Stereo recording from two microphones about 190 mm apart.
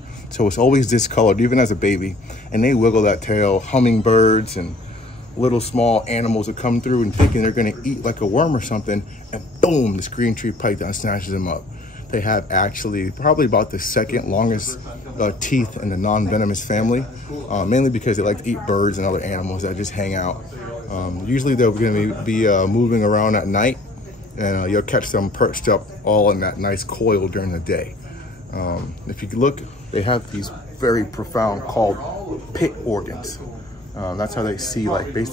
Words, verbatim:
So it's always discolored, even as a baby. And they wiggle that tail. Hummingbirds and little small animals that come through and thinking they're gonna eat like a worm or something, and boom, this green tree python snatches them up. They have actually probably about the second longest uh, teeth in the non-venomous family, uh, mainly because they like to eat birds and other animals that just hang out. Um, usually they're gonna be uh, moving around at night, and uh, you'll catch them perched up all in that nice coil during the day. Um, if you look, they have these very profound called pit organs. Um, that's how they see, like, basically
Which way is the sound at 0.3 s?
40° left (ahead or behind).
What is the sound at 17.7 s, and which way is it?
Speech, 40° left (ahead or behind).